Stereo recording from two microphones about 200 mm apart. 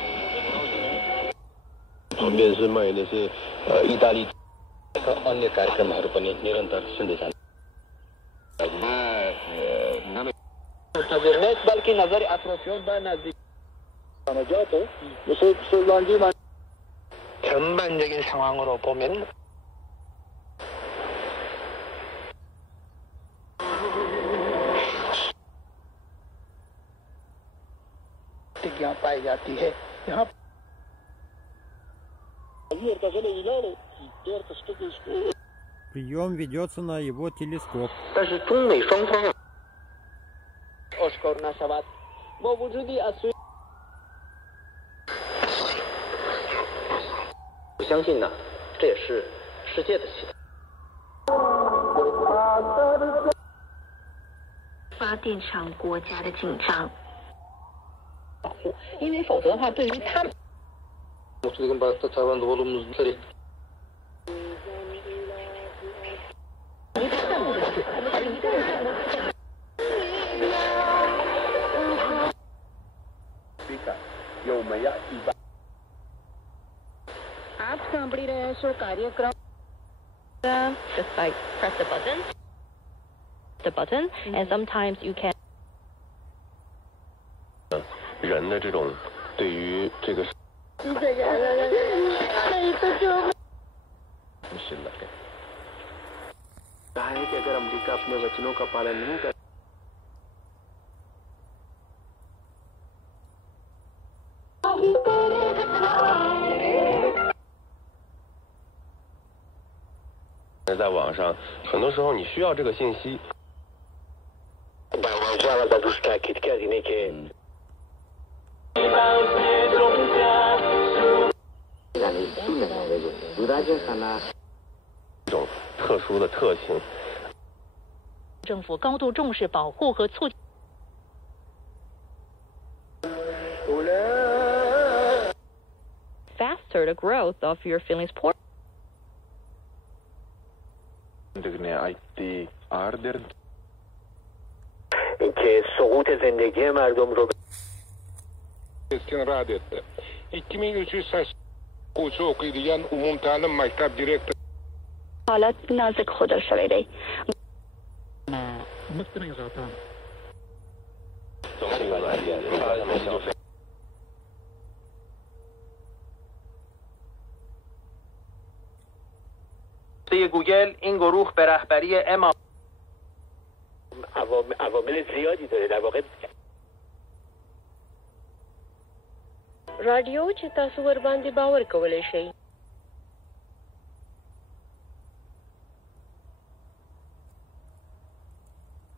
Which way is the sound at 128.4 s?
30° left (ahead or behind).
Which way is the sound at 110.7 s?
30° left (ahead or behind).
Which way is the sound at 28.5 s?
30° left (ahead or behind).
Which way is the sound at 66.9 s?
30° left (ahead or behind).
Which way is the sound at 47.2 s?
30° left (ahead or behind).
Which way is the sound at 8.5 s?
30° left (ahead or behind).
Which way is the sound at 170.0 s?
30° left (ahead or behind).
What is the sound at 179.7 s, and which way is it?
Speech, 25° left (ahead or behind).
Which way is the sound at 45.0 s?
25° left (ahead or behind).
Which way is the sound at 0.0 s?
30° left (ahead or behind).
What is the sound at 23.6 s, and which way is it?
Music, 35° left (ahead or behind).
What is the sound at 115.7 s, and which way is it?
Speech, 35° left (ahead or behind).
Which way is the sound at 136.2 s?
30° left (ahead or behind).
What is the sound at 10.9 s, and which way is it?
Speech, 30° left (ahead or behind).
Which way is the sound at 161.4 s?
35° left (ahead or behind).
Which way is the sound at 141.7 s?
30° left (ahead or behind).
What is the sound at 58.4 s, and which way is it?
Speech, 25° left (ahead or behind).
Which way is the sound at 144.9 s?
30° left (ahead or behind).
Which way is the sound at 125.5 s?
25° left (ahead or behind).